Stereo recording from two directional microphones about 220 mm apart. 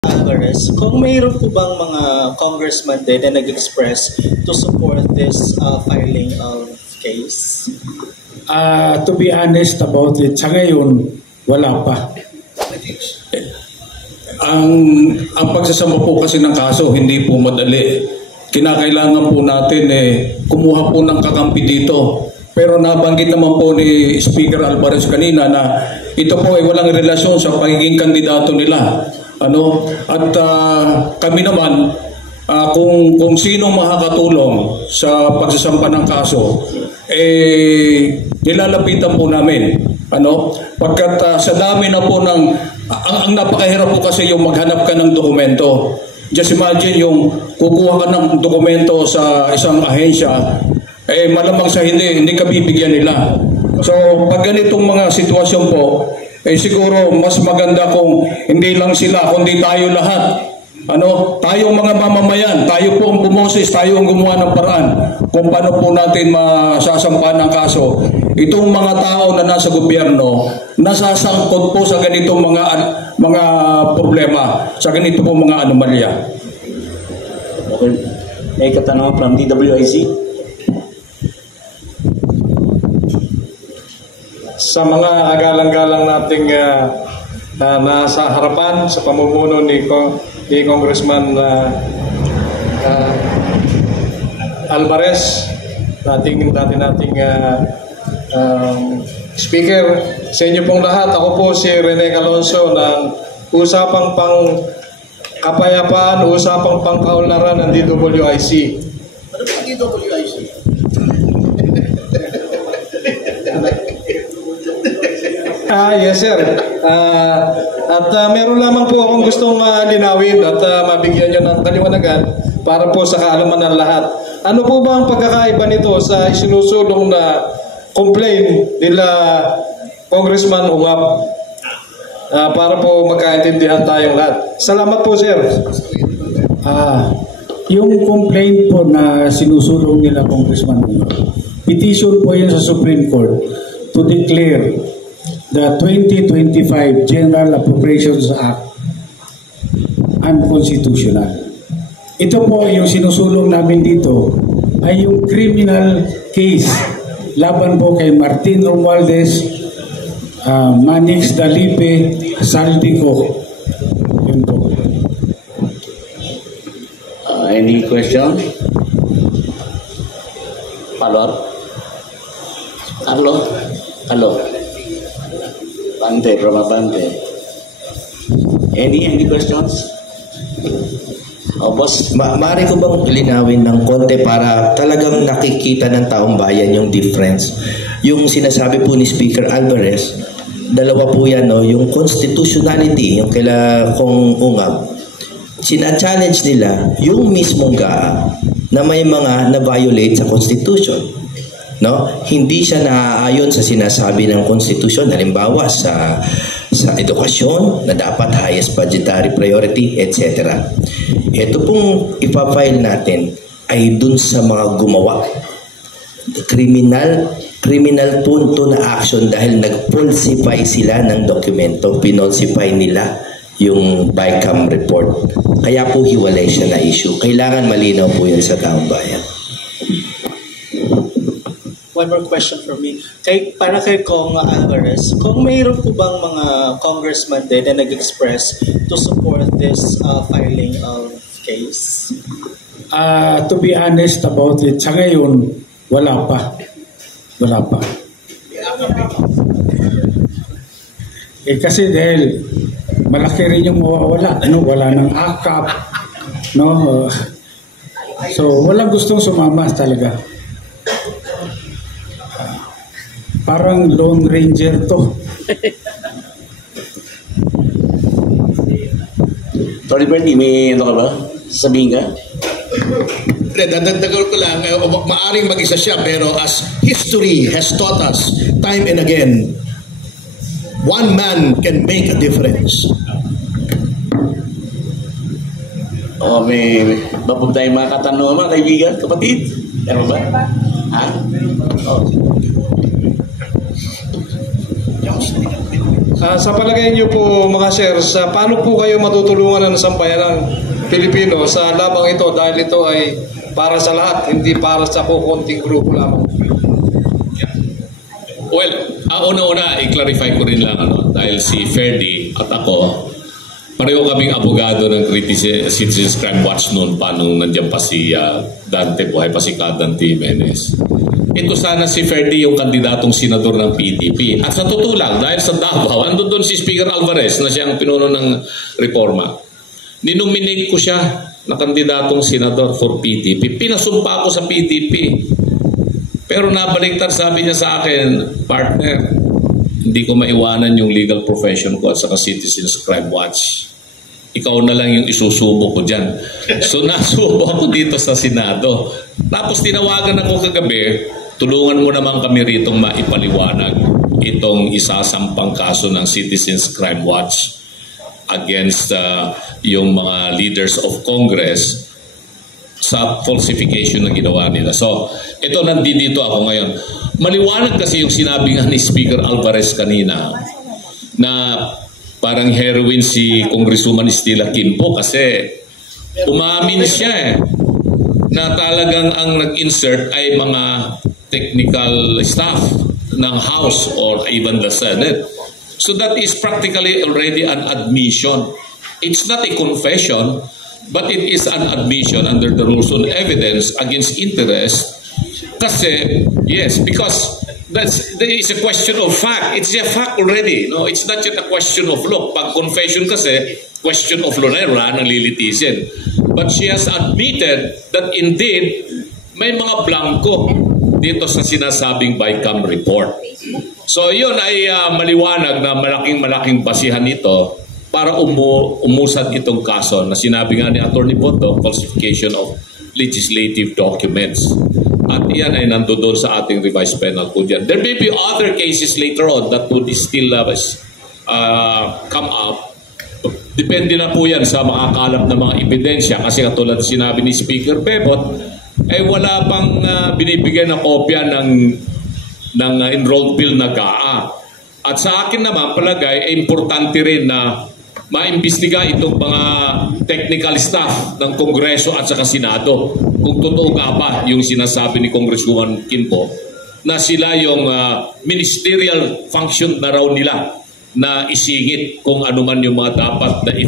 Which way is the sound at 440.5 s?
50° left (ahead or behind).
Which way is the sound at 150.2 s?
50° left (ahead or behind).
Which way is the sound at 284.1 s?
50° left (ahead or behind).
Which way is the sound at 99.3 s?
50° left (ahead or behind).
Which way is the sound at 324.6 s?
50° left (ahead or behind).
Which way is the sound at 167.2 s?
50° left (ahead or behind).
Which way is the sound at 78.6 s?
50° left (ahead or behind).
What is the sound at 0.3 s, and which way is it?
A man's voice, 50° left (ahead or behind).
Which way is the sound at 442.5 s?
50° left (ahead or behind).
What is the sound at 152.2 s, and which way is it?
Speech, 55° left (ahead or behind).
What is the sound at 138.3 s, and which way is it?
A man's voice, 50° left (ahead or behind).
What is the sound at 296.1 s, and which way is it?
A man's voice, 50° left (ahead or behind).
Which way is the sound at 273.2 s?
50° left (ahead or behind).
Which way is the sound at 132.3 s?
50° left (ahead or behind).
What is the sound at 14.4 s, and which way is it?
A man's voice, 50° left (ahead or behind).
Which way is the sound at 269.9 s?
50° left (ahead or behind).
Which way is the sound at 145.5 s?
50° left (ahead or behind).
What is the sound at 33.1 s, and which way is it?
A man's voice, 50° left (ahead or behind).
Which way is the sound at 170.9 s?
50° left (ahead or behind).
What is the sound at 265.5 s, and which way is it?
Chuckle, 40° left (ahead or behind).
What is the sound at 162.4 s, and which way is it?
A man's voice, 50° left (ahead or behind).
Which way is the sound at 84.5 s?
50° left (ahead or behind).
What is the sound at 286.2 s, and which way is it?
A man's voice, 50° left (ahead or behind).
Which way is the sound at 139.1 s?
50° left (ahead or behind).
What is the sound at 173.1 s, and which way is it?
A man's voice, 50° left (ahead or behind).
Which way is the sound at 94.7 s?
50° left (ahead or behind).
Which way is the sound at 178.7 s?
50° left (ahead or behind).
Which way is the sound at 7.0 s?
50° left (ahead or behind).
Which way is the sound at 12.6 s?
Centre (ahead or behind).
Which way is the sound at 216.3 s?
50° left (ahead or behind).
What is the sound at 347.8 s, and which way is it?
A man's voice, 50° left (ahead or behind).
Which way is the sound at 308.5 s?
50° left (ahead or behind).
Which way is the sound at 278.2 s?
50° left (ahead or behind).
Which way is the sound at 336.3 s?
50° left (ahead or behind).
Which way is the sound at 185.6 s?
55° left (ahead or behind).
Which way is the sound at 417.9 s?
50° left (ahead or behind).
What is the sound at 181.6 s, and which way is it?
A man's voice, 50° left (ahead or behind).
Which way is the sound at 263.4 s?
50° left (ahead or behind).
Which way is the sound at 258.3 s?
50° left (ahead or behind).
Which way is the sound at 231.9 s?
50° left (ahead or behind).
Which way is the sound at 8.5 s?
50° left (ahead or behind).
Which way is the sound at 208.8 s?
50° left (ahead or behind).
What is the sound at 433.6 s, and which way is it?
A man's voice, 50° left (ahead or behind).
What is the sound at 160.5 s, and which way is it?
Speech, 50° left (ahead or behind).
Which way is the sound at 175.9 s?
50° left (ahead or behind).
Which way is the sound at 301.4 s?
50° left (ahead or behind).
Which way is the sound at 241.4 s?
50° left (ahead or behind).